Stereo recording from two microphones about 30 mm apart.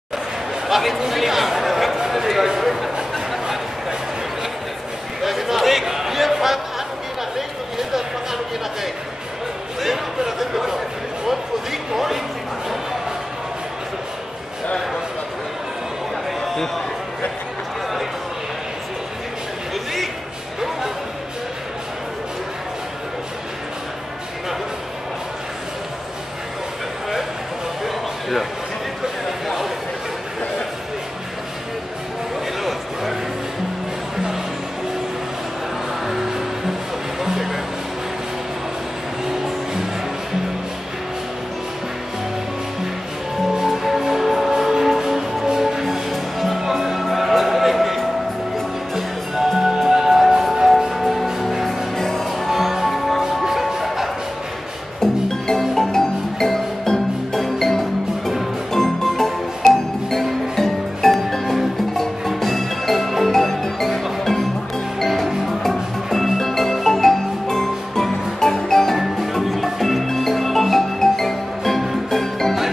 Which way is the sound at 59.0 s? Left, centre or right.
Centre.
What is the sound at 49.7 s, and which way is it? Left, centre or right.
Music, centre.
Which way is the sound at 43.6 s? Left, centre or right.
Centre.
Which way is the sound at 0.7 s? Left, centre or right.
Centre.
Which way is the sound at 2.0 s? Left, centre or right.
Centre.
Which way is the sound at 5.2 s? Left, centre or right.
Centre.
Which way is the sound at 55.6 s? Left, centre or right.
Centre.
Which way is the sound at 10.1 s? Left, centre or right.
Centre.